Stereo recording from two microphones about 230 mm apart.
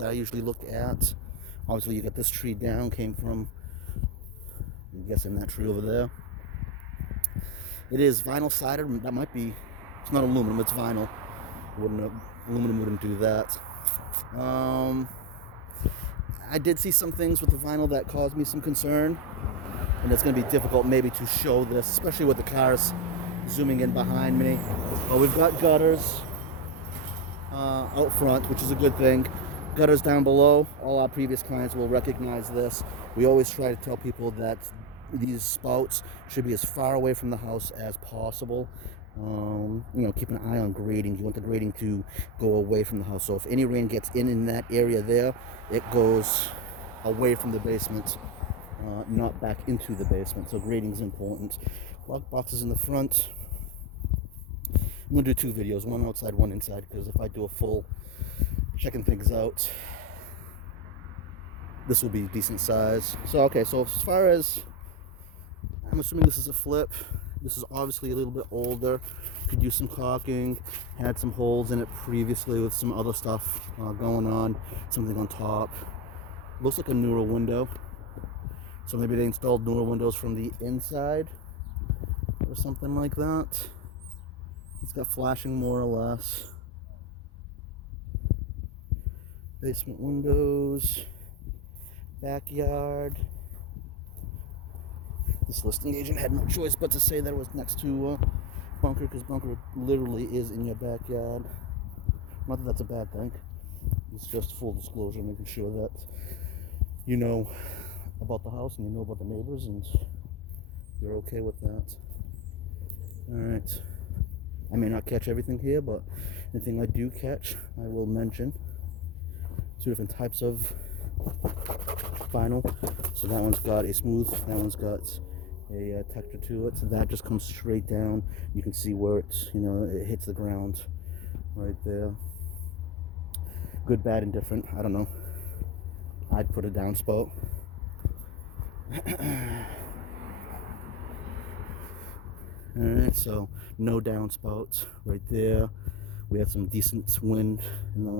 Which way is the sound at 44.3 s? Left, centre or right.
Right.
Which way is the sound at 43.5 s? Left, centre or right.
Right.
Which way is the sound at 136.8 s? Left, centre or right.
Right.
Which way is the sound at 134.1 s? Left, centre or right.
Right.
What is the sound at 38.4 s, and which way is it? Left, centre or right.
Speech, right.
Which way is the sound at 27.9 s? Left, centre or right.
Right.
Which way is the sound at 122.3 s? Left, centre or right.
Right.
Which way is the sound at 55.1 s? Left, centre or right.
Right.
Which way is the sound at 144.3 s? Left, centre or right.
Right.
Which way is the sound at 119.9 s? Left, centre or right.
Right.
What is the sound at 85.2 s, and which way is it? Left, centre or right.
Speech, right.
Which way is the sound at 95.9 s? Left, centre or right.
Right.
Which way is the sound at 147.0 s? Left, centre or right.
Right.